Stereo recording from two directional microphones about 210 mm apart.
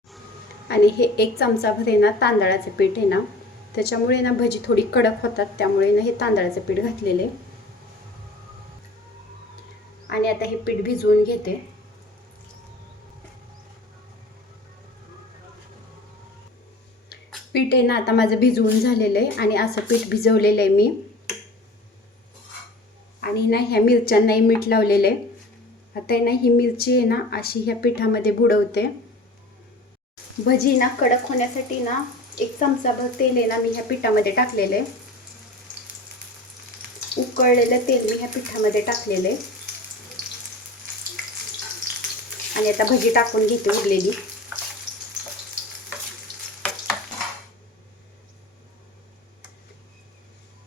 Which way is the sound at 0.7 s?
50° left (ahead or behind).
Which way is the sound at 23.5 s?
50° left (ahead or behind).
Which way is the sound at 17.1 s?
50° left (ahead or behind).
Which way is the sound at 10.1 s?
50° left (ahead or behind).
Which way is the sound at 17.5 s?
50° left (ahead or behind).